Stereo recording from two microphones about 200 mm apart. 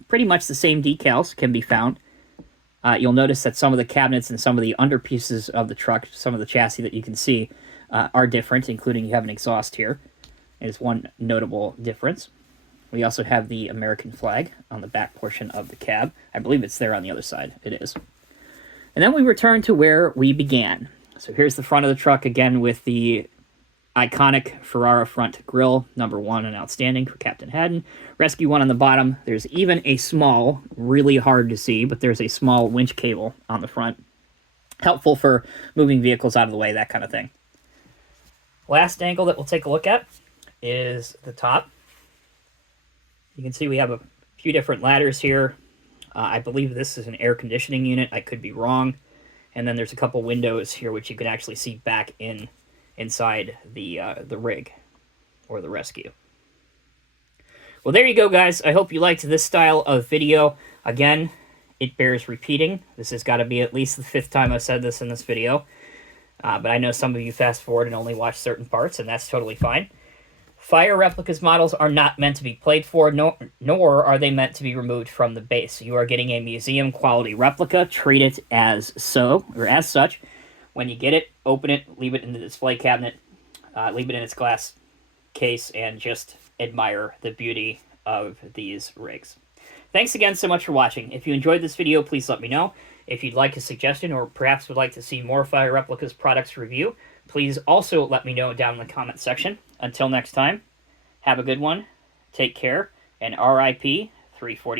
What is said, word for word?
pretty much the same decals can be found. Uh, you'll notice that some of the cabinets and some of the under pieces of the truck, some of the chassis that you can see, uh, are different, including you have an exhaust here. Is one notable difference. We also have the American flag on the back portion of the cab. I believe it's there on the other side. It is. And then we return to where we began. So here's the front of the truck again with the iconic Ferrara front grille, number one and outstanding for Captain Hadden. Rescue one on the bottom. There's even a small, really hard to see, but there's a small winch cable on the front. Helpful for moving vehicles out of the way, that kind of thing. Last angle that we'll take a look at is the top. You can see we have a few different ladders here. Uh, I believe this is an air conditioning unit. I could be wrong. And then there's a couple windows here which you can actually see back in inside the uh, the rig or the Rescue. Well, there you go, guys. I hope you liked this style of video. Again, it bears repeating. This has got to be at least the fifth time I've said this in this video. Uh, but I know some of you fast forward and only watch certain parts, and that's totally fine. Fire Replicas models are not meant to be played for, nor, nor are they meant to be removed from the base. You are getting a museum-quality replica. Treat it as so, or as such. When you get it, open it, leave it in the display cabinet, uh, leave it in its glass case, and just admire the beauty of these rigs. Thanks again so much for watching. If you enjoyed this video, please let me know. If you'd like a suggestion or perhaps would like to see more Fire Replicas products review, please also let me know down in the comment section. Until next time, have a good one, take care, and R I P three forty.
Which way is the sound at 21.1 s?
30° right (ahead or behind).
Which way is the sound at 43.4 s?
40° right (ahead or behind).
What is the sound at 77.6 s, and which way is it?
Speech, 25° right (ahead or behind).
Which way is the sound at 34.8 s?
35° right (ahead or behind).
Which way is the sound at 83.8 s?
35° right (ahead or behind).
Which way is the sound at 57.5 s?
35° right (ahead or behind).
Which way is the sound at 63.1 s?
35° right (ahead or behind).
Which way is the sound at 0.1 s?
25° right (ahead or behind).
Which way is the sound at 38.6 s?
35° right (ahead or behind).